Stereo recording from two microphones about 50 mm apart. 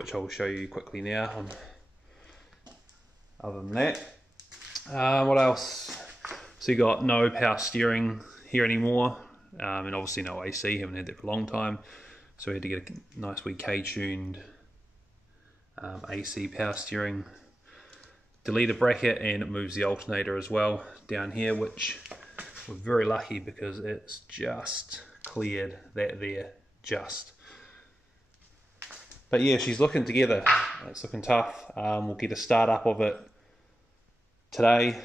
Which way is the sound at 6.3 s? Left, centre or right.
Centre.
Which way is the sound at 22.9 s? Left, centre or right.
Centre.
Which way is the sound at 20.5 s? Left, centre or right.
Centre.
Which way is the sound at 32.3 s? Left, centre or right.
Centre.